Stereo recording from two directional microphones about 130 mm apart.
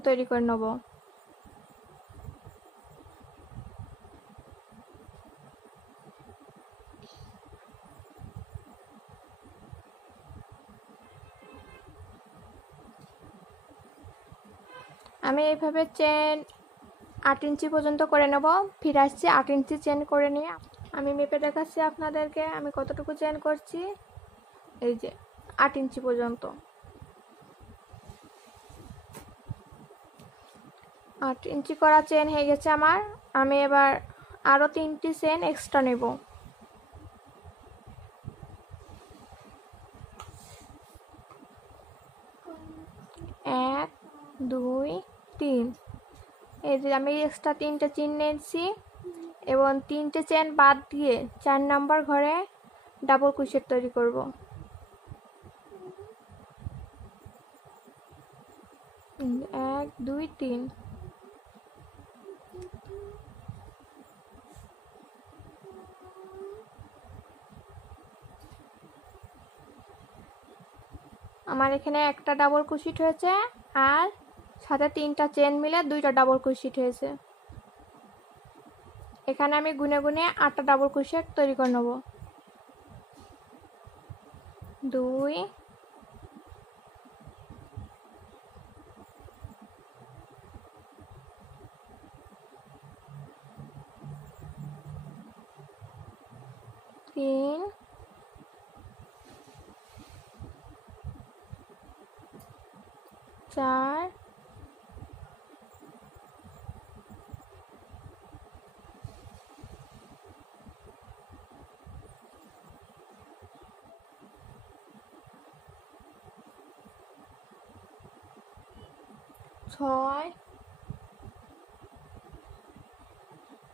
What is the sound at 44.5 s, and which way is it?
A woman's voice, 30° left (ahead or behind).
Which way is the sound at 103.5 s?
35° left (ahead or behind).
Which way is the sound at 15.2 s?
35° left (ahead or behind).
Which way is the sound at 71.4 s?
35° left (ahead or behind).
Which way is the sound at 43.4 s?
35° left (ahead or behind).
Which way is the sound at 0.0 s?
35° left (ahead or behind).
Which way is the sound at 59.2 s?
35° left (ahead or behind).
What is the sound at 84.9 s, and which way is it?
A woman's voice, 35° left (ahead or behind).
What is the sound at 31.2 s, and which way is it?
A woman's voice, 35° left (ahead or behind).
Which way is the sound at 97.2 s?
35° left (ahead or behind).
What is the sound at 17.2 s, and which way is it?
A woman's voice, 25° left (ahead or behind).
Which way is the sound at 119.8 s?
15° left (ahead or behind).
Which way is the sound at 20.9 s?
35° left (ahead or behind).